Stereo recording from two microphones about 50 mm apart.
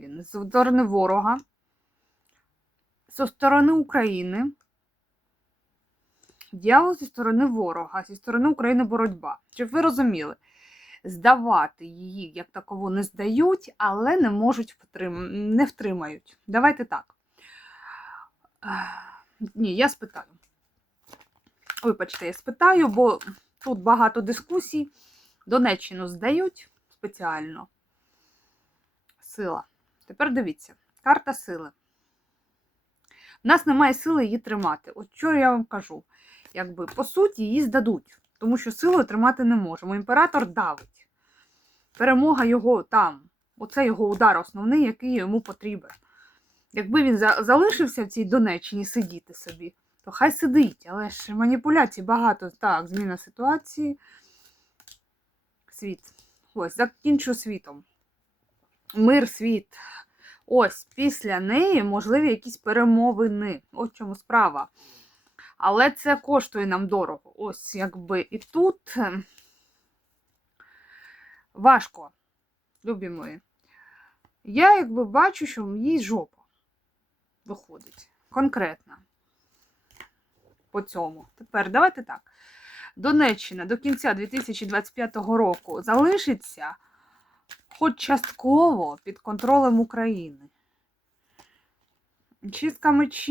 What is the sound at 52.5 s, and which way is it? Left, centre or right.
Speech, right.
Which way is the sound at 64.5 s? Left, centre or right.
Right.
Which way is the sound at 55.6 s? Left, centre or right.
Right.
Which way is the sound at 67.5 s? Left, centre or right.
Right.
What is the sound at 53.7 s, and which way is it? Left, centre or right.
Speech, right.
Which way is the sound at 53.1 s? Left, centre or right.
Right.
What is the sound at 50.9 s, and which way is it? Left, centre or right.
Speech, right.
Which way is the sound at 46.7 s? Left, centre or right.
Right.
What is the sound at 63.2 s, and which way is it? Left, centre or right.
Speech, right.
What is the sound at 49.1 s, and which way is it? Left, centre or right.
Speech, right.